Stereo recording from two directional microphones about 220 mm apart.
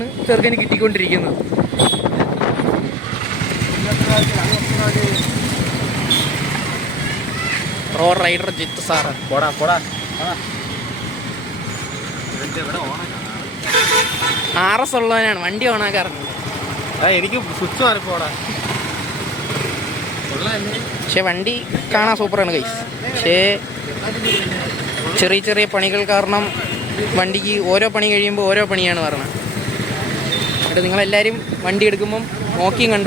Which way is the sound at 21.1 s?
10° left (ahead or behind).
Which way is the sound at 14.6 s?
Centre (ahead or behind).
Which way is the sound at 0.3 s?
10° left (ahead or behind).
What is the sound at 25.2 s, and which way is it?
Speech, 10° left (ahead or behind).